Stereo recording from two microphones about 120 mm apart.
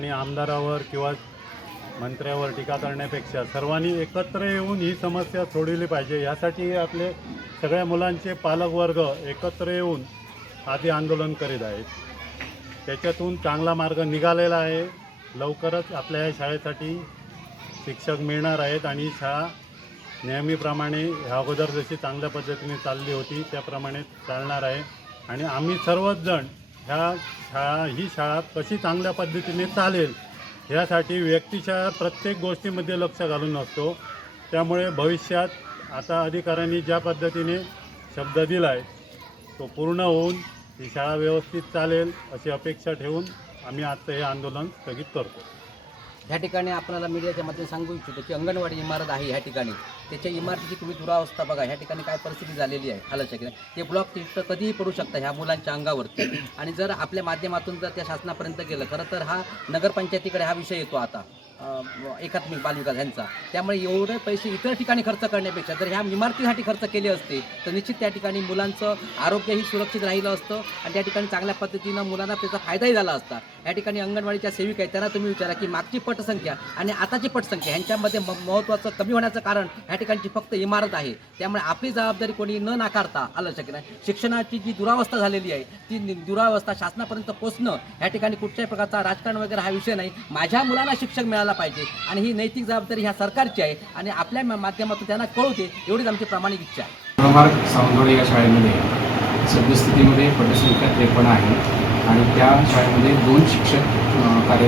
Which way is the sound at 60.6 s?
10° left (ahead or behind).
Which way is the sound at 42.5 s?
Centre (ahead or behind).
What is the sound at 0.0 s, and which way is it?
Speech, centre (ahead or behind).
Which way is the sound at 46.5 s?
30° left (ahead or behind).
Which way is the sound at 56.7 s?
Centre (ahead or behind).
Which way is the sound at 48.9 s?
40° left (ahead or behind).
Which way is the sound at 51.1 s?
Centre (ahead or behind).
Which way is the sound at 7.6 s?
5° left (ahead or behind).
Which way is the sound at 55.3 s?
Centre (ahead or behind).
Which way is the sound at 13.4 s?
5° left (ahead or behind).